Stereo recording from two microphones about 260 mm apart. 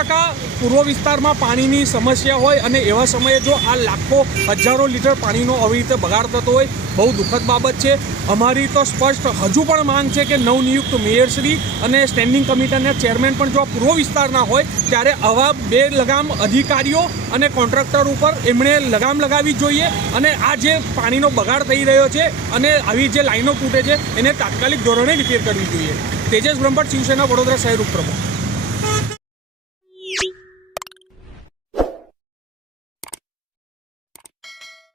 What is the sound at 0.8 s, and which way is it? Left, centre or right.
Speech, right.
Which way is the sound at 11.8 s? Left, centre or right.
Right.